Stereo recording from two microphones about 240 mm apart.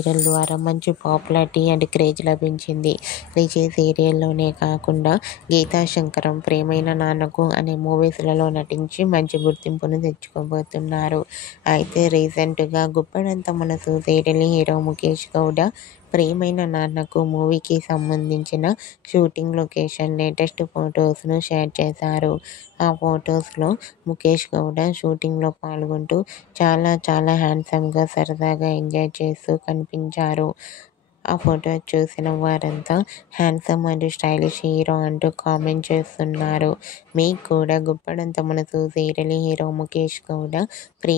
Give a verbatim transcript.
Serial ద్వారా మంచి popularity and craze లభించింది. విజయ్ సీరియల్లోనే కాకుండా గీతా శంకరం, ప్రేమైన నాన్నకు అనే మూవీస్లలో నటించి మంచి గుర్తింపును తెచ్చుకోబోతున్నారు. అయితే రీసెంట్గా గుప్పెడంత మనసు సీరియల్ హీరో ముఖేష్ గౌడ ప్రేమైన నాన్నకు మూవీకి సంబంధించిన షూటింగ్ లొకేషన్ లేటెస్ట్ ఫొటోస్ను షేర్ చేశారు. ఆ ఫొటోస్లో ముఖేష్ గౌడ షూటింగ్లో పాల్గొంటూ చాలా చాలా హ్యాండ్సమ్గా సరదాగా ఎంజాయ్ చేస్తూ కనిపించారు. ఆ ఫోటో చూసిన వారంతా హ్యాండ్సమ్ అండ్ స్టైలిష్ హీరో అంటూ కామెంట్ చేస్తున్నారు. మీకు కూడా గుప్పెడంత మనసు సీరియల్ హీరో ముఖేష్ గౌడ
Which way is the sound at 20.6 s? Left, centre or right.
Left.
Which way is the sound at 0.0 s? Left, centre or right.
Left.